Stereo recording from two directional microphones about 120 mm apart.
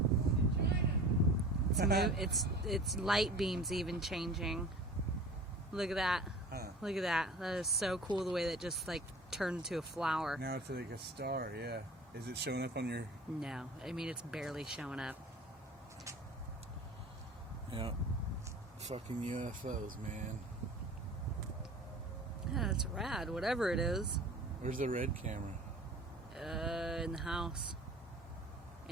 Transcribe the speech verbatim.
It's, move, it's it's light beams even changing. Look at that. Huh. Look at that. That is so cool the way that just like turned into a flower. Now it's like a star, yeah. Is it showing up on your... No. I mean, it's barely showing up. Yeah. Fucking U F Os, man. Yeah, it's rad, whatever it is. Where's the red camera? Uh, in the house.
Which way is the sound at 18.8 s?
65° right (ahead or behind).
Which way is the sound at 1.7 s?
Centre (ahead or behind).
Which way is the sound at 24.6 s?
90° right.